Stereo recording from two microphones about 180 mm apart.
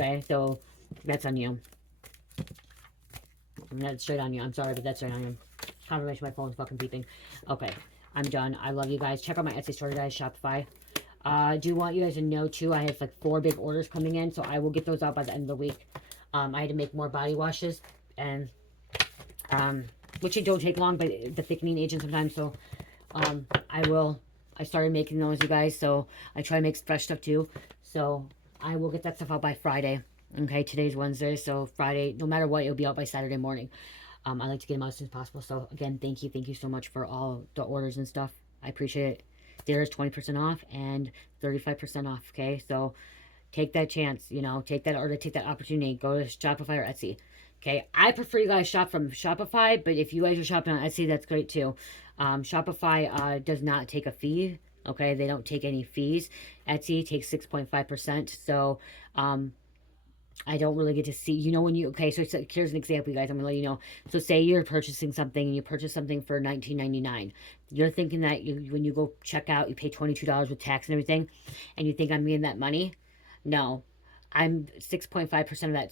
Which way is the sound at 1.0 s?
40° left (ahead or behind).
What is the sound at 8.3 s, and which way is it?
Speech, 40° left (ahead or behind).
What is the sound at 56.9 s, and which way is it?
Speech, 40° left (ahead or behind).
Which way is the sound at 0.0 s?
40° left (ahead or behind).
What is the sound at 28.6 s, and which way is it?
Speech, 35° left (ahead or behind).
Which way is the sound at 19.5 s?
40° left (ahead or behind).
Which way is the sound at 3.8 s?
35° left (ahead or behind).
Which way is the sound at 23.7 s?
35° left (ahead or behind).